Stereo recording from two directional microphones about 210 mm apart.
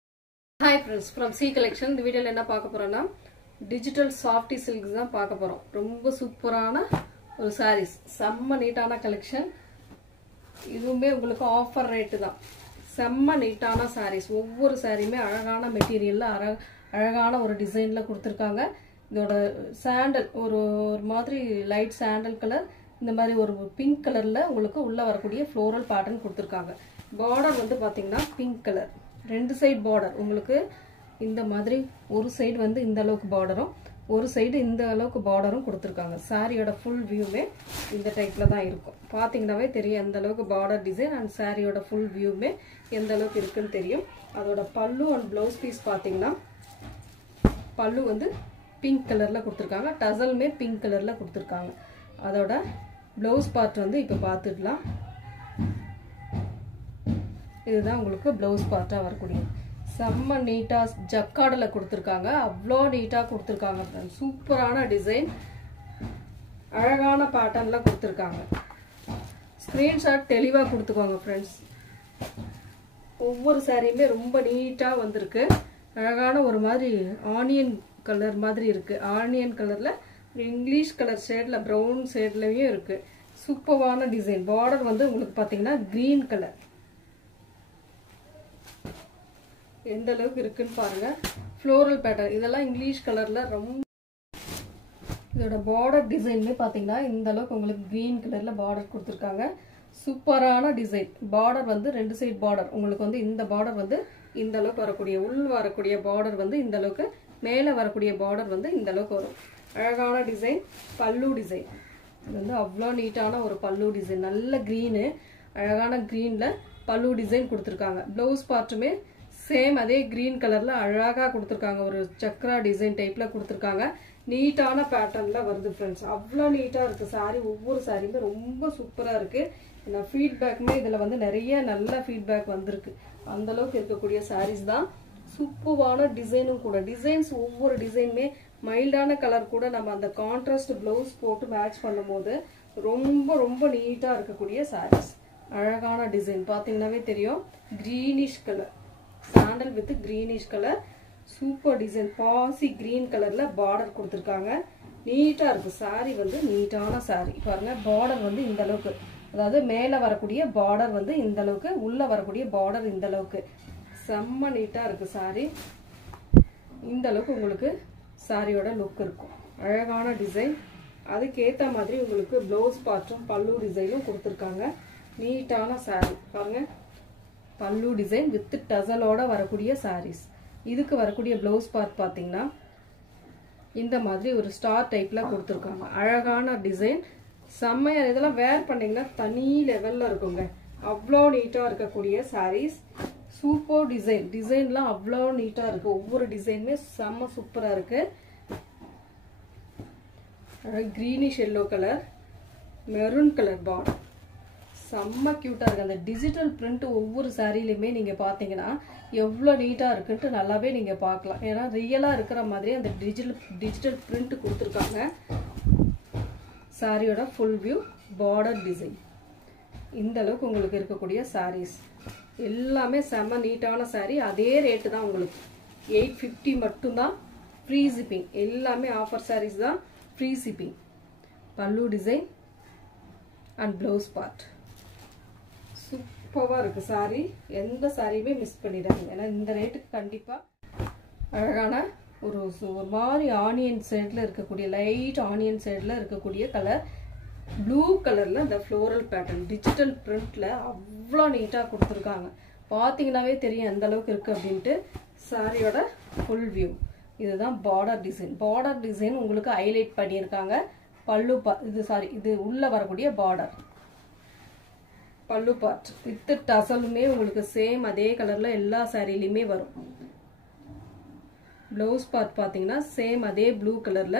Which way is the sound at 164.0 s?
45° left (ahead or behind).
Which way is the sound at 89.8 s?
55° left (ahead or behind).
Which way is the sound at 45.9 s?
50° left (ahead or behind).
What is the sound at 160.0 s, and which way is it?
Speech, 40° left (ahead or behind).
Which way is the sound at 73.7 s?
55° left (ahead or behind).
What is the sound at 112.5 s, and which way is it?
Speech, 45° left (ahead or behind).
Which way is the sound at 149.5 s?
50° left (ahead or behind).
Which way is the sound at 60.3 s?
50° left (ahead or behind).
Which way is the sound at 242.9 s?
45° left (ahead or behind).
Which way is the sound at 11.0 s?
50° left (ahead or behind).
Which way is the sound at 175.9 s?
45° left (ahead or behind).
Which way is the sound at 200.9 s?
45° left (ahead or behind).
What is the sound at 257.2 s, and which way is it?
A woman's voice, 50° left (ahead or behind).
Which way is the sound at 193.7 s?
45° left (ahead or behind).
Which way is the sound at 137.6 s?
55° left (ahead or behind).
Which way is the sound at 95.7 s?
45° left (ahead or behind).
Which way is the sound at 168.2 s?
50° left (ahead or behind).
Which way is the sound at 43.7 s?
55° left (ahead or behind).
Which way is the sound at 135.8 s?
50° left (ahead or behind).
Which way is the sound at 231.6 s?
45° left (ahead or behind).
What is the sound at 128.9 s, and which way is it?
A woman's voice, 50° left (ahead or behind).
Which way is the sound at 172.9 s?
50° left (ahead or behind).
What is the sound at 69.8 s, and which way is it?
Speech, 50° left (ahead or behind).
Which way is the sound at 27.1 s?
55° left (ahead or behind).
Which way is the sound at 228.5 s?
50° left (ahead or behind).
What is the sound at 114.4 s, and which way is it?
A woman's voice, 45° left (ahead or behind).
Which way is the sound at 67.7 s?
55° left (ahead or behind).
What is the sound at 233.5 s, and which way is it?
A woman's voice, 45° left (ahead or behind).